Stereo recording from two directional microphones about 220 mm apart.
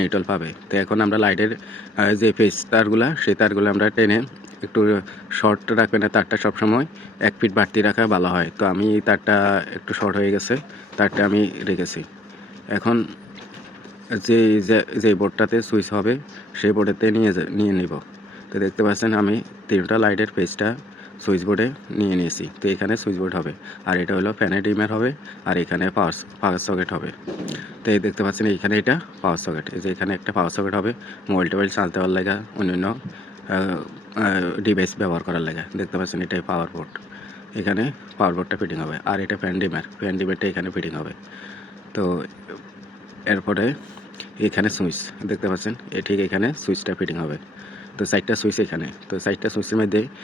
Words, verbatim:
Neutral পাবে। তো এখন আমরা লাইটের যে ফেস তারগুলো সেই তারগুলো আমরা টেনে একটু শর্ট রাখবে না, তারটা সবসময় এক ফিট বাড়তি রাখা ভালো হয়। তো আমি তারটা একটু শর্ট হয়ে গেছে, তারটা আমি রেখেছি। এখন যে যে বোর্ডটাতে সুইচ হবে সেই বোর্ডেতে নিয়ে নিয়ে নিব। তো দেখতে পাচ্ছেন আমি তিনটা লাইটের ফেসটা সুইচ বোর্ডে নিয়ে নিয়েছি। তো এখানে সুইচ বোর্ড হবে, আর এটা হলো ফ্যানের ডিমার হবে, আর এখানে পাওয়ার পাওয়ার সকেট হবে। তো এই দেখতে পাচ্ছেন এইখানে এটা পাওয়ার সকেট, এই যে এখানে একটা পাওয়ার সকেট হবে মোবাইল টোবাইল চার্জ দেওয়ার লাগা, অন্যান্য ডিভাইস ব্যবহার করার লাগা। দেখতে পাচ্ছেন এটাই পাওয়ার বোর্ড, এখানে পাওয়ার বোর্ডটা ফিটিং হবে। আর এটা ফ্যান ডিমার, ফ্যান ডিমারটা এখানে ফিটিং হবে। তো এরপরে এখানে সুইচ দেখতে পাচ্ছেন, এ ঠিক এখানে সুইচটা ফিটিং হবে। তো সাইডটা সুইচ এখানে, তো সাইডটা সুইচের মধ্যে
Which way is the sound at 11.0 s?
60° left (ahead or behind).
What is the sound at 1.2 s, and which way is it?
A man's voice, 65° left (ahead or behind).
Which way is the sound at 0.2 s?
10° left (ahead or behind).